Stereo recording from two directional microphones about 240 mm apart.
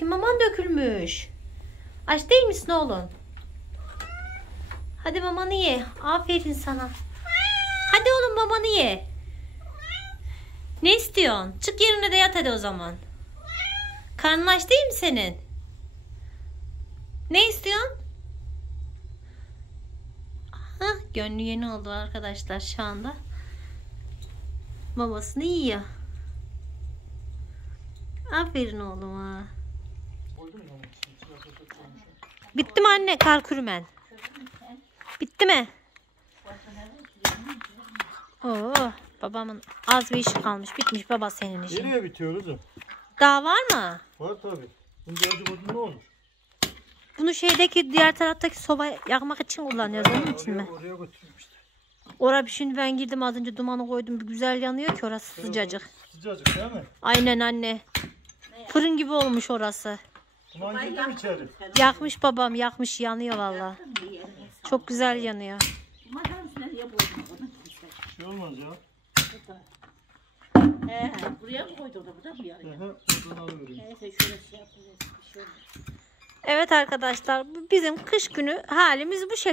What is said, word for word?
Maman dökülmüş. Aç değil misin oğlum? Hadi mamanı ye. Aferin sana. Hadi oğlum mamanı ye. Ne istiyorsun? Çık yerine de yat hadi o zaman. Karnın aç değil mi senin? Ne istiyorsun? Hah, gönlü yeni oldu arkadaşlar şu anda. Babasını yiyor. Aferin oğluma. Bitti mi anne karkürmen? Bitti mi? Oo, babamın az bir işi kalmış. Bitmiş baba senin işin. Nereye bitiyor kızım? Daha var mı? Var tabii. Bunca acı ne olmuş? Bunu şeydeki diğer taraftaki soba yakmak için kullanıyoruz. Onun için mi? Oraya götürmüştüm. Oraya şimdi ben girdim az önce dumanı koydum. Bir güzel yanıyor ki orası evet, sıcacık. Sıcacık değil mi? Aynen anne. Fırın gibi olmuş orası. Duman girdi mi içeri? Yakmış babam, yakmış, yanıyor valla. Çok güzel yanıyor. Bir şey olmaz ya. He, buraya mı koydu da burada mı yarıyor? Neyse şöyle şey yapacağız. Evet arkadaşlar, bizim kış günü halimiz bu şekilde.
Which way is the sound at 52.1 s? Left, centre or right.
Centre.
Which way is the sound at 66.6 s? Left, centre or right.
Centre.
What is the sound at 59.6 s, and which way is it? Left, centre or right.
A woman's voice, centre.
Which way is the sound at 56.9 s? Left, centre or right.
Centre.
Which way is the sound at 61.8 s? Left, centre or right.
Centre.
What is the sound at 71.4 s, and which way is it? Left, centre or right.
Speech, centre.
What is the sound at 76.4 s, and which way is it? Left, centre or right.
A woman's voice, centre.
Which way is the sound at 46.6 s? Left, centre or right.
Centre.